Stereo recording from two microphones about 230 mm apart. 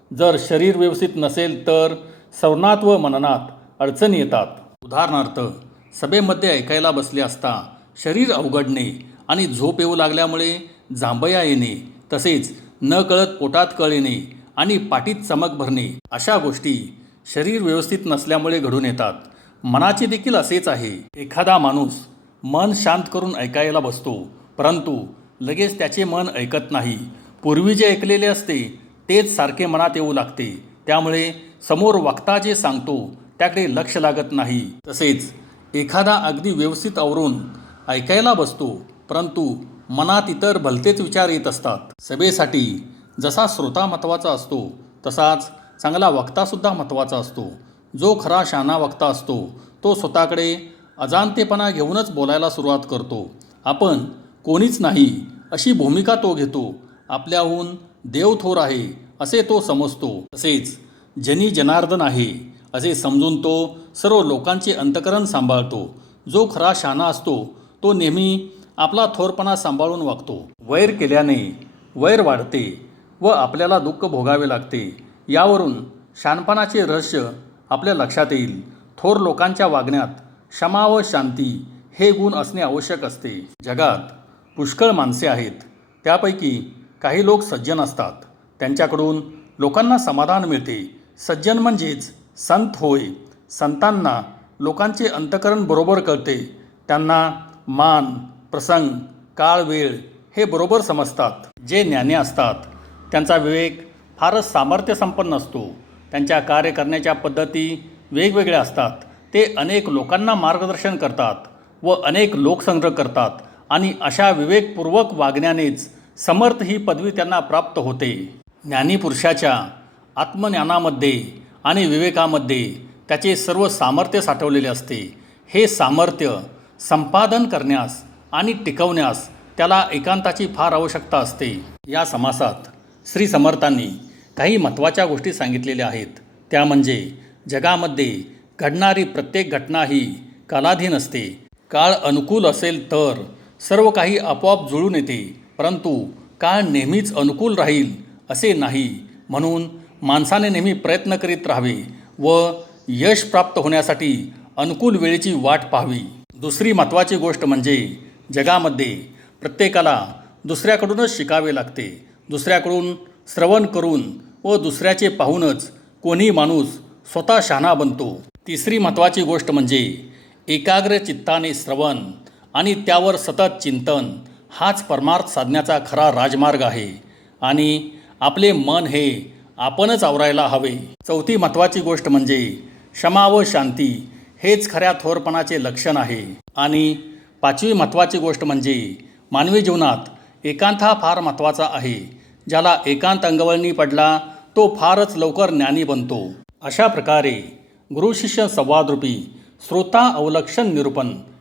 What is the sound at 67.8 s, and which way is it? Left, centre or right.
A man's voice, centre.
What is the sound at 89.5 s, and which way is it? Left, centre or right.
A man's voice, centre.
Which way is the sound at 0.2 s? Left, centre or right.
Centre.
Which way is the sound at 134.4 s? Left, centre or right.
Centre.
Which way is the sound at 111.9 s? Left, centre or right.
Centre.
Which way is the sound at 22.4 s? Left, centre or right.
Centre.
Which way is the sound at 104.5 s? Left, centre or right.
Centre.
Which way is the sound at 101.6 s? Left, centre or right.
Centre.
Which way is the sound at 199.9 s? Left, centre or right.
Centre.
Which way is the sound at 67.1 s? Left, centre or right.
Centre.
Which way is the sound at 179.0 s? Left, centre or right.
Centre.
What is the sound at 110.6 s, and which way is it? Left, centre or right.
A man's voice, centre.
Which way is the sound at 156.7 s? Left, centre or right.
Centre.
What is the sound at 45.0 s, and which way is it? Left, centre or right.
A man's voice, centre.